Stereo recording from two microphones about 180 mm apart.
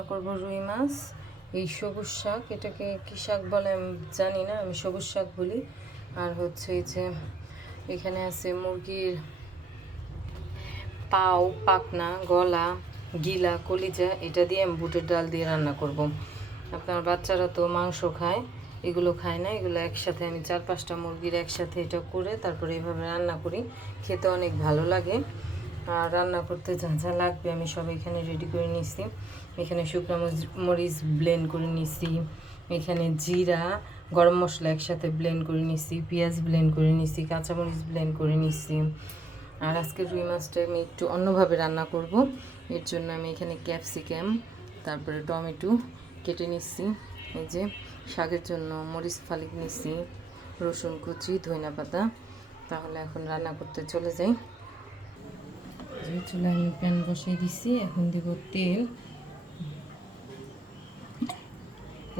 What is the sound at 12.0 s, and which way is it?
Speech, 5° left (ahead or behind).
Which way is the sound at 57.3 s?
30° left (ahead or behind).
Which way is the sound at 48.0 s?
25° right (ahead or behind).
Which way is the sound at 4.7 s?
20° right (ahead or behind).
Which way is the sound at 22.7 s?
10° right (ahead or behind).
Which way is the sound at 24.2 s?
20° right (ahead or behind).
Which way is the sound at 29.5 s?
5° right (ahead or behind).